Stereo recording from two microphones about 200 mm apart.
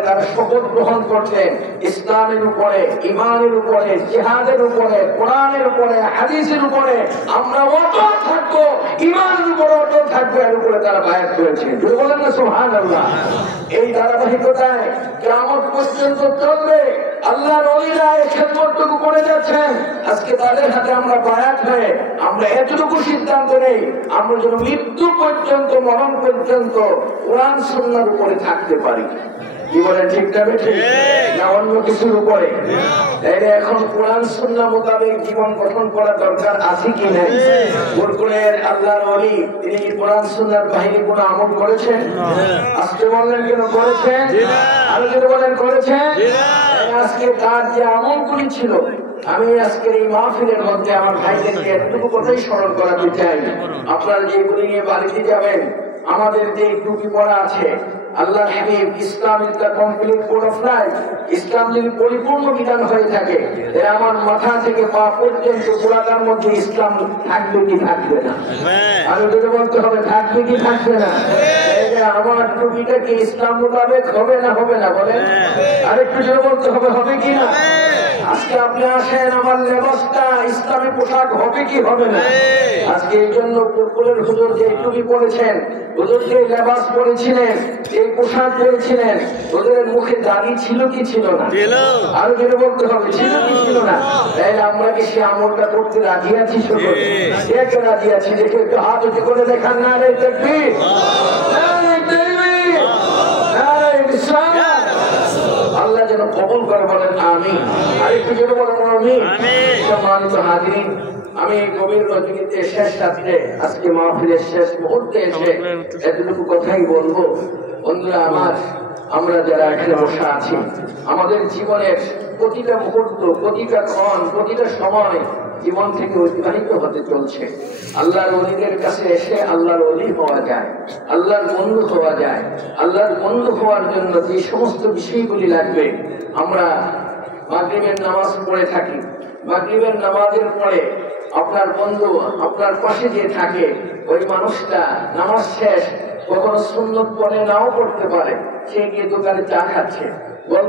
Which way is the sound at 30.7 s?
65° left (ahead or behind).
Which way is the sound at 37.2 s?
60° left (ahead or behind).